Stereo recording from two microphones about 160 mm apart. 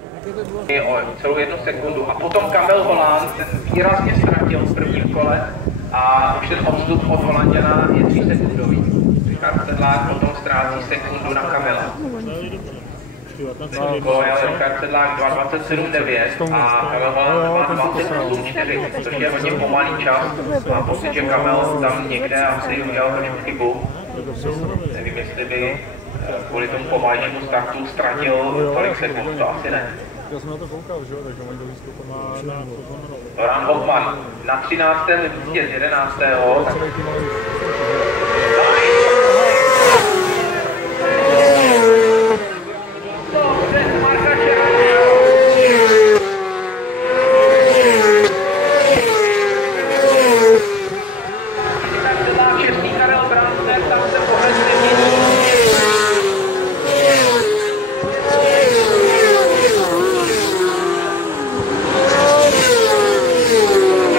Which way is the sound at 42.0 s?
Centre (ahead or behind).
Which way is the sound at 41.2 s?
10° left (ahead or behind).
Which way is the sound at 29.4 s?
60° right (ahead or behind).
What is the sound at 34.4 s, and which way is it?
A man's voice, 60° right (ahead or behind).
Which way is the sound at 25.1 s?
65° right (ahead or behind).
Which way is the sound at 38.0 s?
10° right (ahead or behind).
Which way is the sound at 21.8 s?
65° right (ahead or behind).